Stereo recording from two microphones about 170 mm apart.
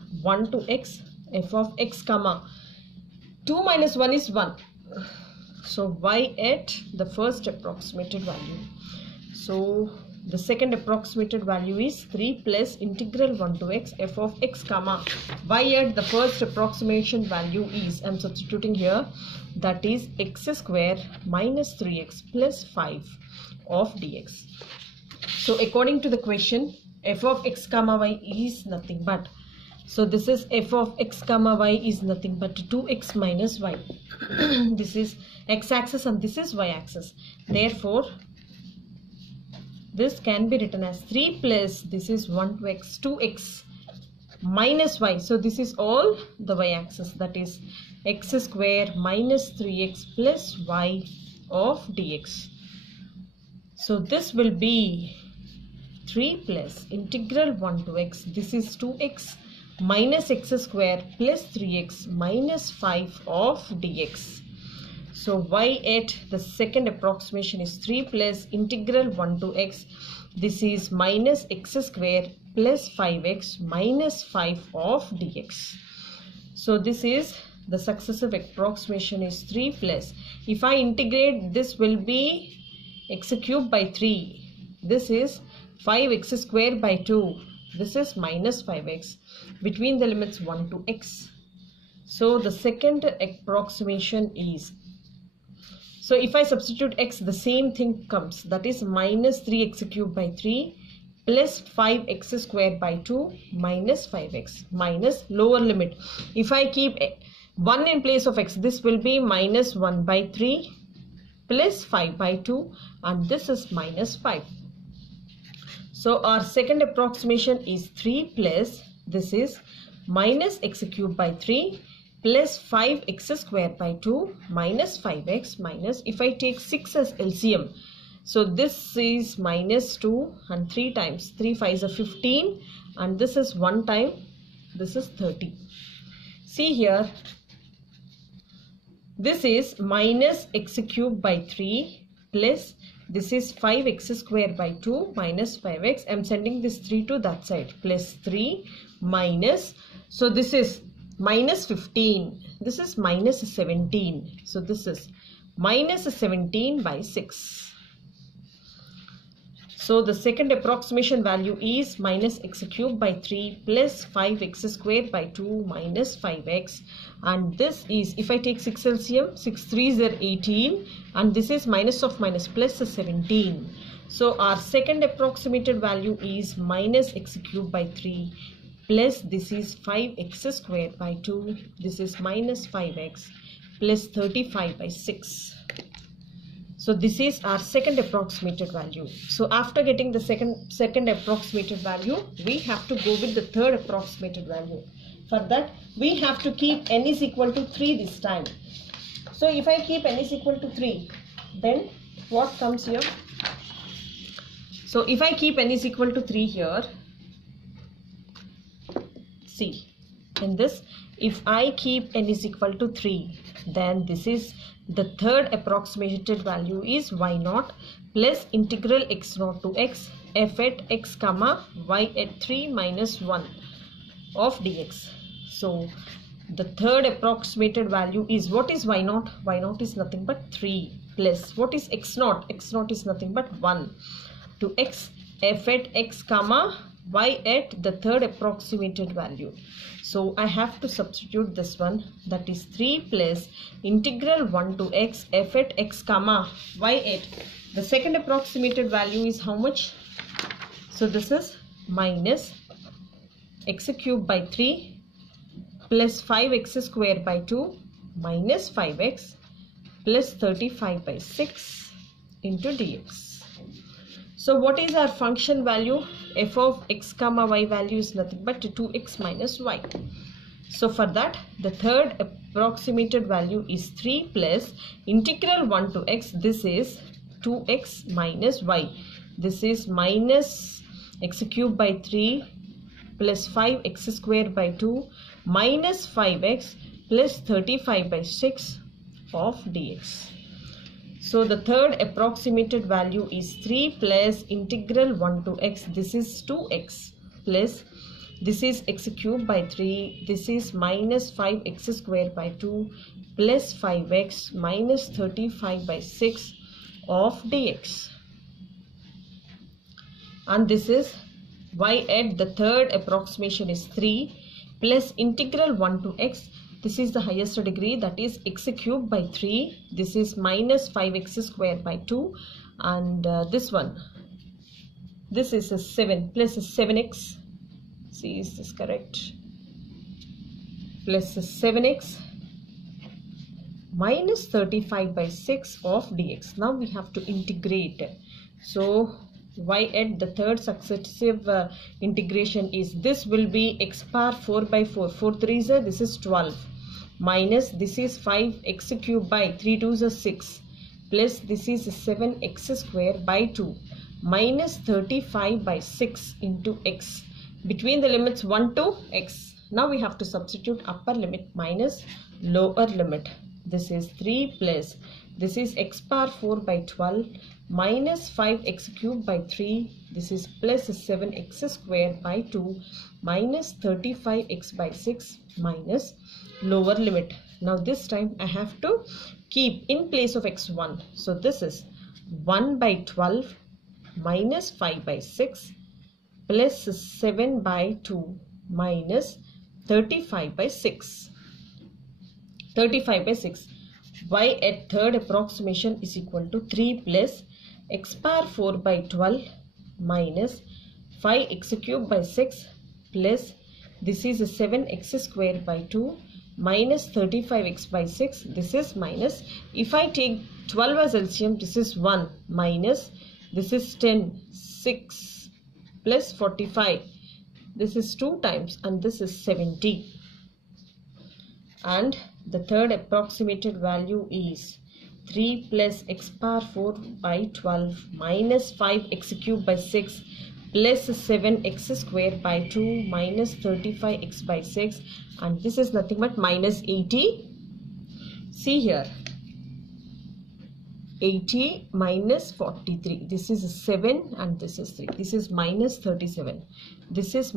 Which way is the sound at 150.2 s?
15° right (ahead or behind).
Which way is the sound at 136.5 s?
35° right (ahead or behind).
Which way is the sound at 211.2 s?
30° right (ahead or behind).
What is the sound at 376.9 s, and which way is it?
Speech, 30° right (ahead or behind).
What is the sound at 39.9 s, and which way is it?
Speech, 30° right (ahead or behind).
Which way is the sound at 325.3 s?
40° right (ahead or behind).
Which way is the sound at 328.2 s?
35° right (ahead or behind).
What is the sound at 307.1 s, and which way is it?
A woman's voice, 30° right (ahead or behind).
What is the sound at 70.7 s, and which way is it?
Speech, 30° right (ahead or behind).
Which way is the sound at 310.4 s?
30° right (ahead or behind).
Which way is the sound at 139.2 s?
30° right (ahead or behind).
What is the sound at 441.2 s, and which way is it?
Speech, 20° right (ahead or behind).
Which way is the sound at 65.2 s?
35° right (ahead or behind).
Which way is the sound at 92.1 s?
35° right (ahead or behind).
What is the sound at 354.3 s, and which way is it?
Speech, 25° right (ahead or behind).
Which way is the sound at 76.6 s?
30° right (ahead or behind).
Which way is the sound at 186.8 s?
25° right (ahead or behind).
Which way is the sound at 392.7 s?
25° right (ahead or behind).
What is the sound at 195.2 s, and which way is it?
A woman's voice, 35° right (ahead or behind).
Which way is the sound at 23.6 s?
30° right (ahead or behind).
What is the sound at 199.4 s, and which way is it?
Speech, 50° right (ahead or behind).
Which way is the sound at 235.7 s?
30° right (ahead or behind).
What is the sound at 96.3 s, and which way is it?
A woman's voice, 30° right (ahead or behind).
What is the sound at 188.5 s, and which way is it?
A woman's voice, 25° right (ahead or behind).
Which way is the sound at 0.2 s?
30° right (ahead or behind).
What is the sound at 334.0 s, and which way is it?
Speech, 20° right (ahead or behind).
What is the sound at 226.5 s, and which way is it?
Speech, 35° right (ahead or behind).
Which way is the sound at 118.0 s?
35° right (ahead or behind).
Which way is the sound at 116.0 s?
35° right (ahead or behind).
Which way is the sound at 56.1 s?
30° right (ahead or behind).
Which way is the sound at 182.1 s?
30° right (ahead or behind).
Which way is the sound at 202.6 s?
45° right (ahead or behind).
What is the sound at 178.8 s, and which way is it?
A woman's voice, 30° right (ahead or behind).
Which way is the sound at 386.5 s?
25° right (ahead or behind).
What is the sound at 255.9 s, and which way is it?
Speech, 25° right (ahead or behind).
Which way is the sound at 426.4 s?
30° right (ahead or behind).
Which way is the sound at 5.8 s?
35° right (ahead or behind).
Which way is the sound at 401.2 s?
30° right (ahead or behind).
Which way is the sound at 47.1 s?
25° right (ahead or behind).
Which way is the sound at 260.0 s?
25° right (ahead or behind).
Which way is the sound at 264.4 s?
30° right (ahead or behind).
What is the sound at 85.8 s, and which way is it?
Speech, 30° right (ahead or behind).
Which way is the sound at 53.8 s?
35° right (ahead or behind).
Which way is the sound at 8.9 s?
35° right (ahead or behind).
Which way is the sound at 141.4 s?
30° right (ahead or behind).